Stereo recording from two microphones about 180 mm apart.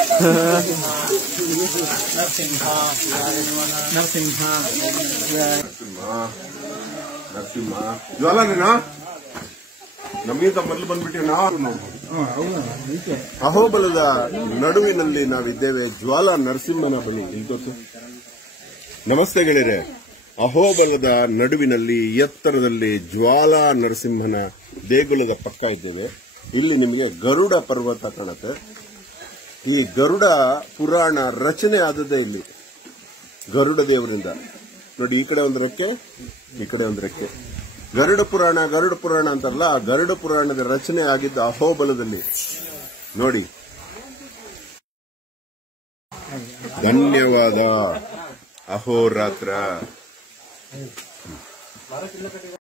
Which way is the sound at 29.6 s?
20° left (ahead or behind).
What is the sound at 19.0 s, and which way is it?
A man's voice, 40° left (ahead or behind).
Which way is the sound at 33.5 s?
25° left (ahead or behind).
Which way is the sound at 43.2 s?
20° left (ahead or behind).